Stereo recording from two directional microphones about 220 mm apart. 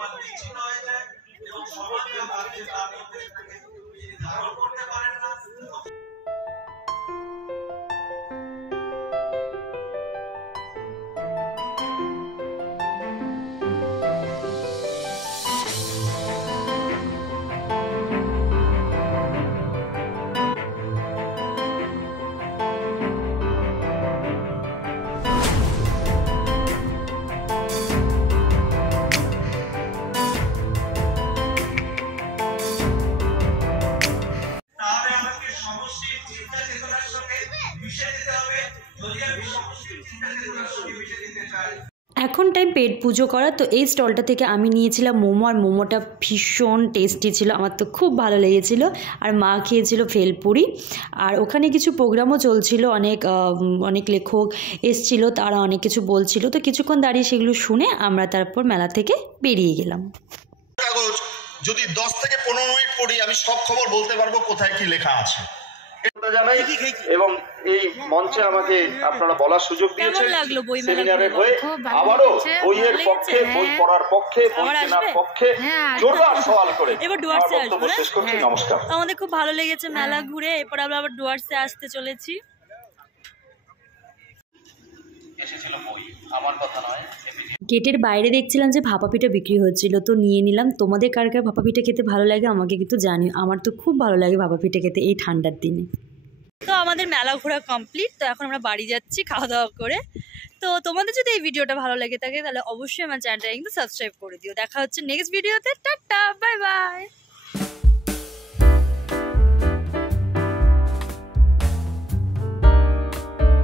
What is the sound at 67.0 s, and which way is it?
Speech, 25° right (ahead or behind).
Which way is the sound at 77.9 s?
30° right (ahead or behind).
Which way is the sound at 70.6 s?
30° right (ahead or behind).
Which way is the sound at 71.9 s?
30° right (ahead or behind).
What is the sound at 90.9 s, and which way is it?
Speech, 40° right (ahead or behind).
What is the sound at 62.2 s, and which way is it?
A man's voice, 20° left (ahead or behind).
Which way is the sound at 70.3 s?
5° right (ahead or behind).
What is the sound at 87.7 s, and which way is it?
A woman's voice, 40° right (ahead or behind).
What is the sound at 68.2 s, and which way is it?
A man's voice, 25° right (ahead or behind).